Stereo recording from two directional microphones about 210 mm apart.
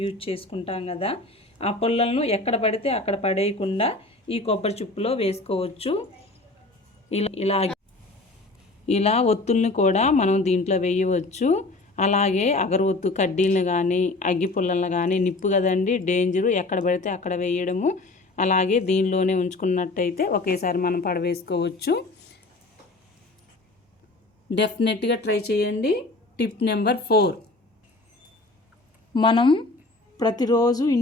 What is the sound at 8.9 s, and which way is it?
Speech, 30° left (ahead or behind).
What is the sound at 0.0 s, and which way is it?
Speech, 25° left (ahead or behind).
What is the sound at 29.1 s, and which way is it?
Speech, 25° left (ahead or behind).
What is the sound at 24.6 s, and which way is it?
Speech, 55° left (ahead or behind).